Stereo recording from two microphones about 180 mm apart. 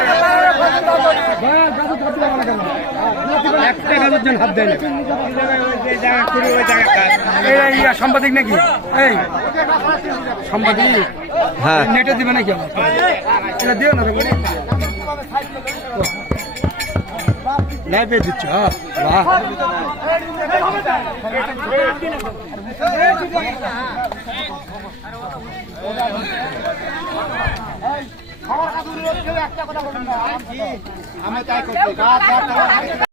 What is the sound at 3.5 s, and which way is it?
Speech, 70° left (ahead or behind).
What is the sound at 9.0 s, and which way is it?
Speech, 90° left.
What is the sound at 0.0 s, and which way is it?
Chatter, 80° left.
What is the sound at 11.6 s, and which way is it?
Speech, 5° left (ahead or behind).